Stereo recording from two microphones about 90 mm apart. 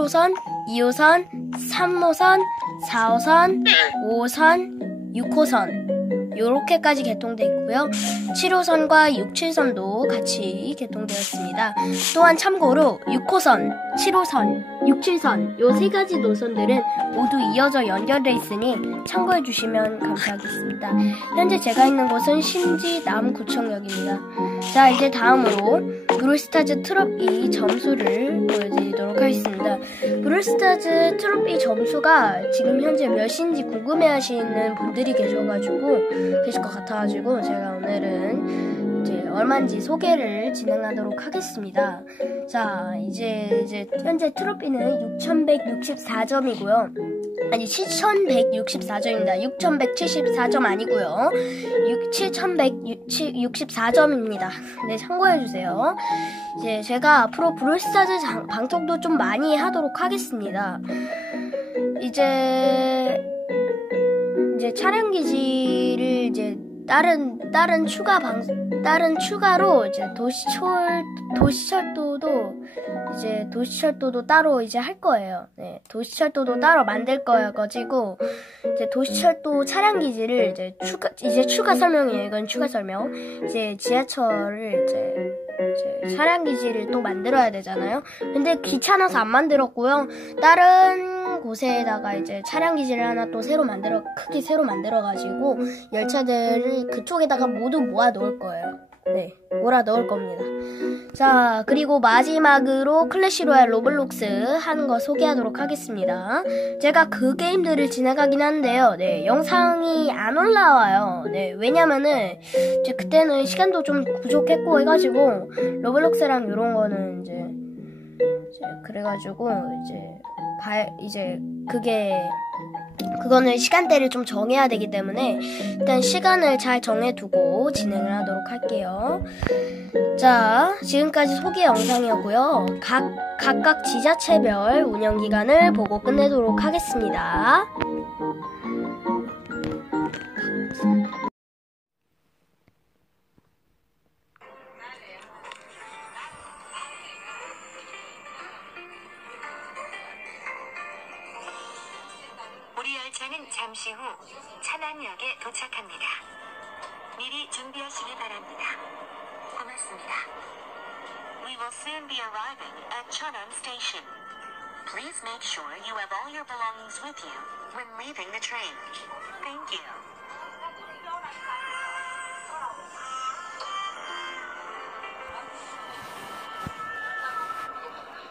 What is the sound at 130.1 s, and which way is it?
Speech, centre (ahead or behind).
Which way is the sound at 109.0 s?
15° right (ahead or behind).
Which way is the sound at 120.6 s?
30° left (ahead or behind).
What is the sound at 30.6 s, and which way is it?
Speech, 15° right (ahead or behind).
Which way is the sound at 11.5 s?
5° left (ahead or behind).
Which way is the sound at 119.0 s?
35° left (ahead or behind).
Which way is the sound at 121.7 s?
5° left (ahead or behind).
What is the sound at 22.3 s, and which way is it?
Music, 15° left (ahead or behind).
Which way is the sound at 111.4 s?
Centre (ahead or behind).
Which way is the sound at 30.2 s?
Centre (ahead or behind).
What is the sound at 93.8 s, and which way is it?
Speech, 65° right (ahead or behind).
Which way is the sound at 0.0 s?
Centre (ahead or behind).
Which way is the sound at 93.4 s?
40° right (ahead or behind).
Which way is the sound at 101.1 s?
25° right (ahead or behind).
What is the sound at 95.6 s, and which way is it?
Speech, 40° right (ahead or behind).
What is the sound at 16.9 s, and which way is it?
Speech, 15° left (ahead or behind).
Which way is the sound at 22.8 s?
15° left (ahead or behind).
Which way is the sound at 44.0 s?
25° left (ahead or behind).